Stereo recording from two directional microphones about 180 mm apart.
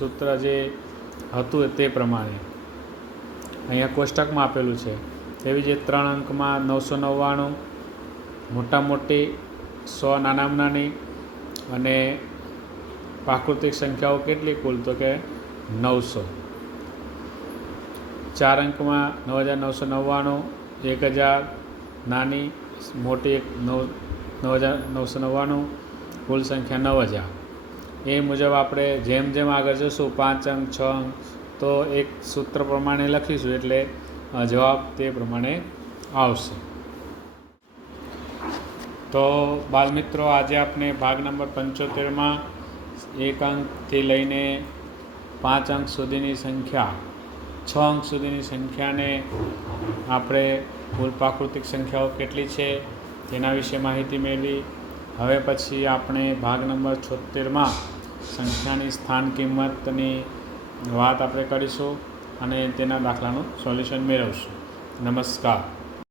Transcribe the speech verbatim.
સૂત્ર જે હતું તે પ્રમાણે અહીંયા કોષ્ટકમાં આપેલું છે. તેવી જ ત્રણ અંકમાં નવસો નવ્વાણું મોટા મોટી, સો નાનામાં નાની અને પ્રાકૃતિક સંખ્યાઓ કેટલી કુલ? તો કે નવસો. ચાર અંકમાં નવ હજાર નવસો નવ્વાણું, એક હજાર નાની મોટી નવ નવ હજાર નવસો નવ્વાણું, કુલ સંખ્યા નવ હજાર. એ મુજબ આપણે જેમ જેમ આગળ જશું પાંચ અંક છ અંક તો એક સૂત્ર પ્રમાણે લખીશું એટલે જવાબ તે પ્રમાણે આવશે. તો બાળમિત્રો, આજે આપણે ભાગ નંબર પંચોતેરમાં એક અંકથી લઈને પાંચ અંક સુધીની સંખ્યા, છ અંક સુધીની સંખ્યાને આપણે કુલ પ્રાકૃતિક સંખ્યાઓ કેટલી છે તેના વિશે માહિતી મેળવી. હવે પછી આપણે ભાગ નંબર છોતેરમાં સંખ્યાની સ્થાન કિંમતની વાત આપણે કરીશું અને તેના દાખલાનું સોલ્યુશન મેળવશું. નમસ્કાર.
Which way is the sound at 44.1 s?
30° right (ahead or behind).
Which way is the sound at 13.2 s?
20° right (ahead or behind).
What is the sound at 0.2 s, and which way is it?
Speech, 20° right (ahead or behind).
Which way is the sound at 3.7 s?
20° right (ahead or behind).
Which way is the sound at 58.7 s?
25° right (ahead or behind).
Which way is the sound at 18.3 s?
25° right (ahead or behind).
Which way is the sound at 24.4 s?
20° right (ahead or behind).